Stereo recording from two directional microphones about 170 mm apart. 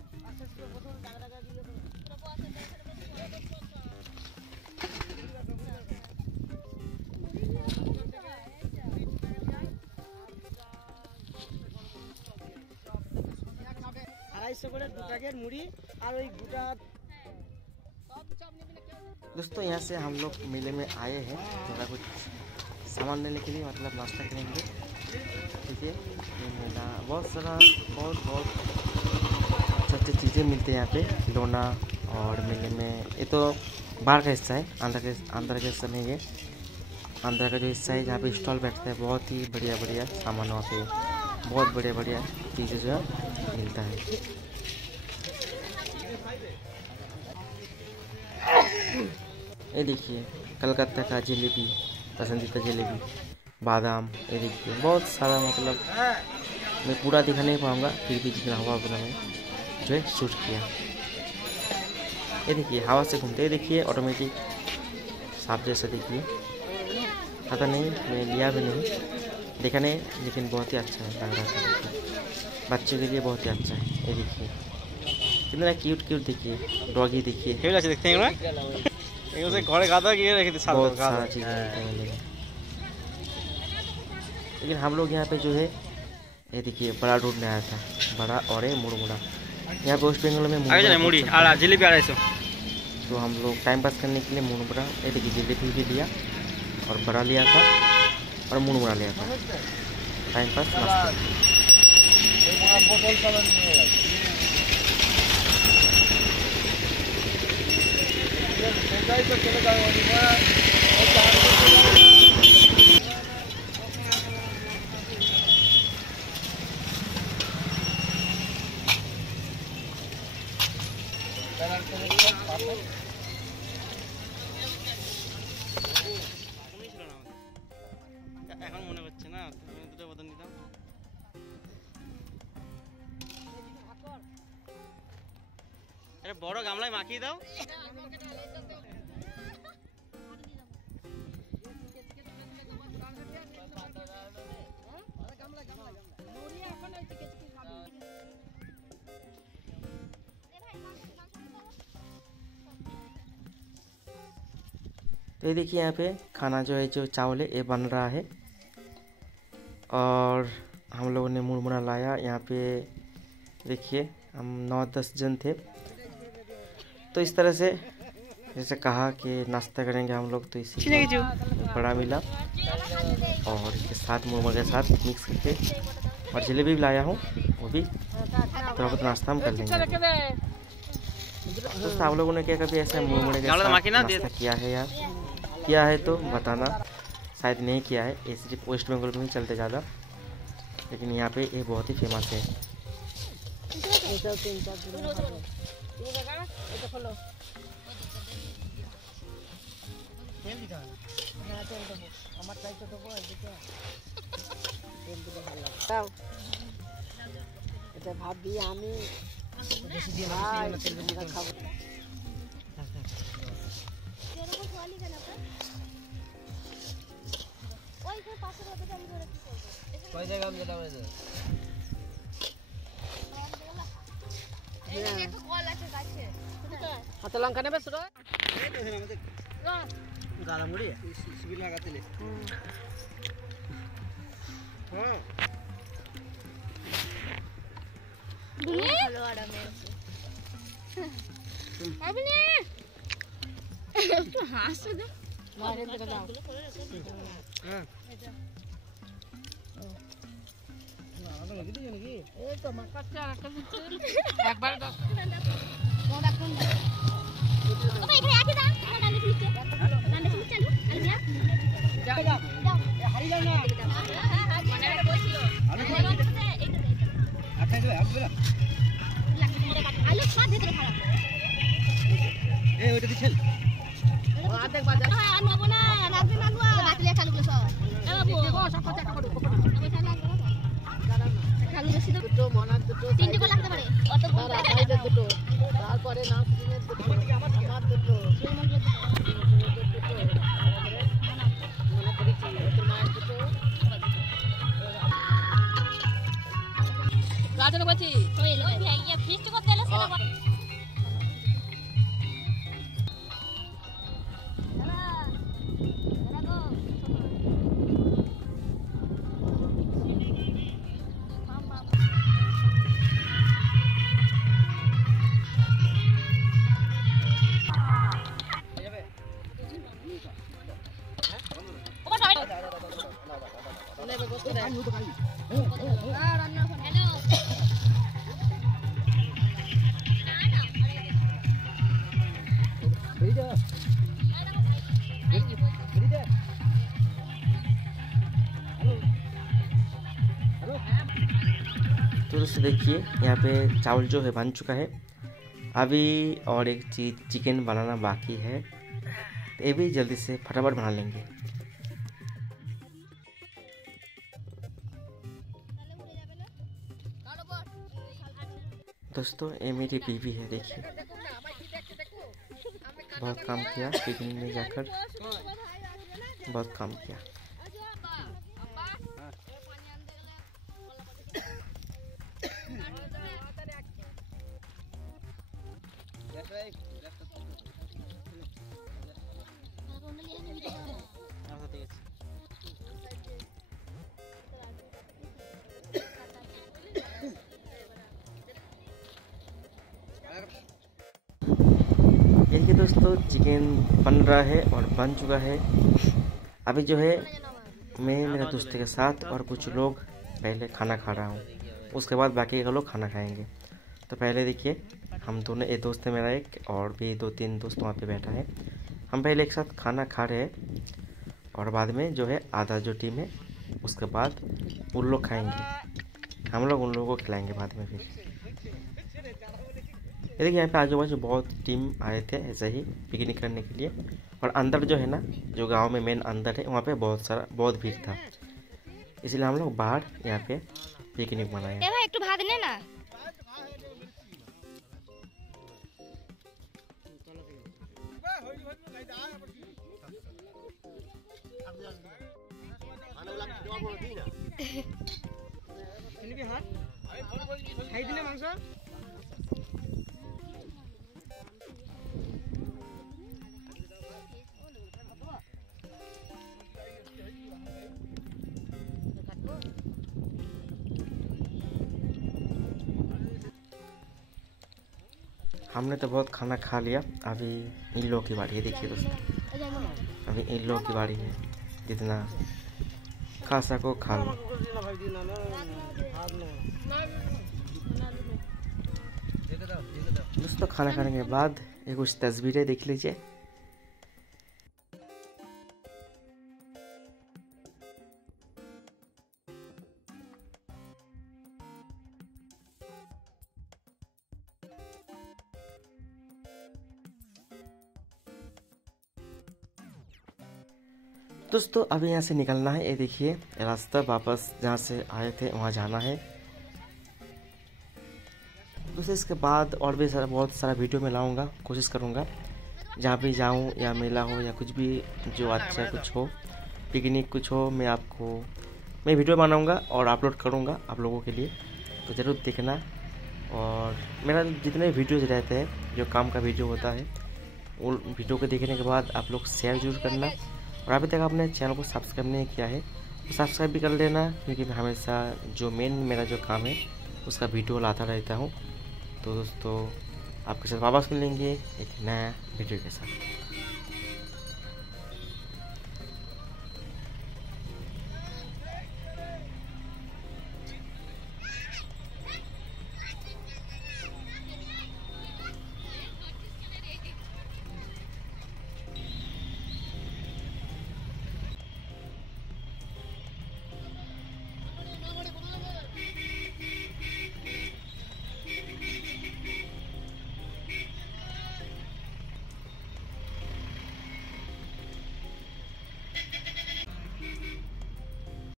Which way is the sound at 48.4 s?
65° right (ahead or behind).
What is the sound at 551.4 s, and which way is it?
Music, 70° right (ahead or behind).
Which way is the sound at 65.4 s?
10° right (ahead or behind).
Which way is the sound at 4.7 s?
10° right (ahead or behind).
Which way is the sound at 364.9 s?
65° left (ahead or behind).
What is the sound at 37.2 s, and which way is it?
Speech, 15° right (ahead or behind).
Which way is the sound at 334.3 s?
55° right (ahead or behind).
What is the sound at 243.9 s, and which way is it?
Speech, 70° right (ahead or behind).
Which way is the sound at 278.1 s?
25° left (ahead or behind).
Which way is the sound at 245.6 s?
35° left (ahead or behind).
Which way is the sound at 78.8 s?
Centre (ahead or behind).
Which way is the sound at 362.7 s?
75° left (ahead or behind).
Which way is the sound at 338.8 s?
40° right (ahead or behind).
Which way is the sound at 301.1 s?
60° left (ahead or behind).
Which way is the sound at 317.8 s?
5° left (ahead or behind).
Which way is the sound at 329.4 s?
45° right (ahead or behind).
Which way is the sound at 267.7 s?
55° right (ahead or behind).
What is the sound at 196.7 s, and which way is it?
Speech, 5° right (ahead or behind).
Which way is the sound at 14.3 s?
40° left (ahead or behind).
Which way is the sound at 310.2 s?
30° left (ahead or behind).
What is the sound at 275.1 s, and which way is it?
Music, 25° left (ahead or behind).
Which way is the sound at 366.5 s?
10° right (ahead or behind).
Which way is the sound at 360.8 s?
80° left.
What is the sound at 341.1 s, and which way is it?
Music, 45° right (ahead or behind).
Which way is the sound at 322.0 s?
5° right (ahead or behind).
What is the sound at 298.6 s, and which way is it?
Music, 30° right (ahead or behind).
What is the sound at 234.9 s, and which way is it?
Speech, 75° left (ahead or behind).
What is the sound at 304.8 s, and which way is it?
Music, 20° left (ahead or behind).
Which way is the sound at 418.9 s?
90° right.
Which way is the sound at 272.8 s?
65° right (ahead or behind).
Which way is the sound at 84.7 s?
10° right (ahead or behind).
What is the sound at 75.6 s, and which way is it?
Speech, 10° right (ahead or behind).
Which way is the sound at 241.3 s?
75° right (ahead or behind).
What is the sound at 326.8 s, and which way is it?
Music, 55° right (ahead or behind).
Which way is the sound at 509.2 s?
15° right (ahead or behind).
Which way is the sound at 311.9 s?
15° right (ahead or behind).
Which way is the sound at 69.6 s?
10° right (ahead or behind).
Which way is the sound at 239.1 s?
90° left.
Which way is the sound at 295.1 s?
25° left (ahead or behind).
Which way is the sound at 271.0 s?
50° left (ahead or behind).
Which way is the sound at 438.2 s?
65° right (ahead or behind).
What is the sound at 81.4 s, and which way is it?
Speech, 5° left (ahead or behind).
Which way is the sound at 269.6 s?
40° right (ahead or behind).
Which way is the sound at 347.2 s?
10° right (ahead or behind).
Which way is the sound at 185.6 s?
10° right (ahead or behind).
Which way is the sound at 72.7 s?
10° right (ahead or behind).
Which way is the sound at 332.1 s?
45° right (ahead or behind).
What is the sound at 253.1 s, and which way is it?
Speech, 5° left (ahead or behind).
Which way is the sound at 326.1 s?
25° right (ahead or behind).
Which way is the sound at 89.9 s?
10° right (ahead or behind).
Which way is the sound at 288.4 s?
15° right (ahead or behind).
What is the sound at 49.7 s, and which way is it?
Speech, 15° right (ahead or behind).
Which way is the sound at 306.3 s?
35° left (ahead or behind).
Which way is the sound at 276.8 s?
20° right (ahead or behind).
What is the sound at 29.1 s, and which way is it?
Vehicle, 35° left (ahead or behind).